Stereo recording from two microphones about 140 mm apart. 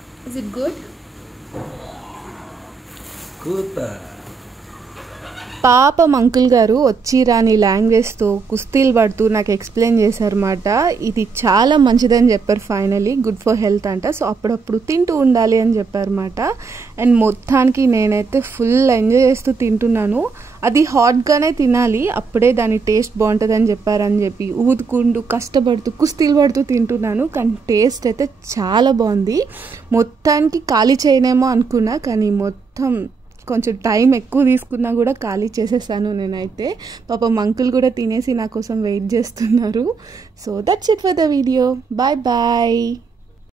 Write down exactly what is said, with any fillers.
Is it good? Good. పాపం uncle గారు వచ్చి రాని లాంగ్వేజ్తో కుస్తీలు పడుతూ నాకు ఎక్స్ప్లెయిన్ చేశారన్నమాట. ఇది చాలా మంచిదని చెప్పారు. ఫైనలీ గుడ్ ఫర్ హెల్త్ అంట. సో అప్పుడప్పుడు తింటూ ఉండాలి అని చెప్పారన్నమాట. అండ్ మొత్తానికి నేనైతే ఫుల్ ఎంజాయ్ చేస్తూ తింటున్నాను. అది హాట్గానే తినాలి, అప్పుడే దాని టేస్ట్ బాగుంటుంది అని చెప్పారని చెప్పి ఊదుకుంటూ కష్టపడుతూ కుస్తీలు పడుతూ తింటున్నాను. కానీ టేస్ట్ అయితే చాలా బాగుంది. మొత్తానికి ఖాళీ చేయనేమో అనుకున్నా, కానీ మొత్తం కొంచెం టైం ఎక్కువ తీసుకున్నా కూడా ఖాళీ చేసేసాను నేనైతే. పాపం అంకుల్ కూడా తినేసి నా కోసం వెయిట్ చేస్తున్నారు. So that's it for the video. Bye bye.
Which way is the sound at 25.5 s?
30° right (ahead or behind).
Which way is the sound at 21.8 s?
20° right (ahead or behind).